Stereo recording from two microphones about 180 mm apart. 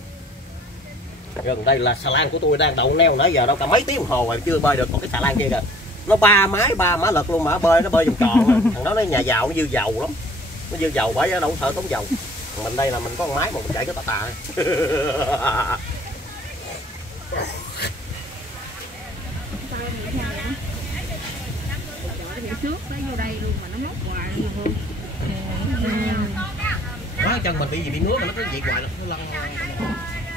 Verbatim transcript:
Gần đây là xà lan của tôi đang đậu neo nãy giờ đâu cả mấy tiếng đồng hồ rồi chưa bơi được. Còn cái xà lan kia kìa, nó ba máy ba mã lực luôn mà bơi nó bơi vòng tròn. Thằng đó nó nhà giàu nó dư dầu lắm, nó dư dầu bởi đâu sợ tốn dầu. Mình đây là mình có một máy mà mình chạy cái tà tà. Quá chân mình bị gì bị nước mà nó có gì hoài nó lăn.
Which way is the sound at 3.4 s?
20° left (ahead or behind).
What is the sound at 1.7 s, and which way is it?
Speech, 80° left.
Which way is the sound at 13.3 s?
15° left (ahead or behind).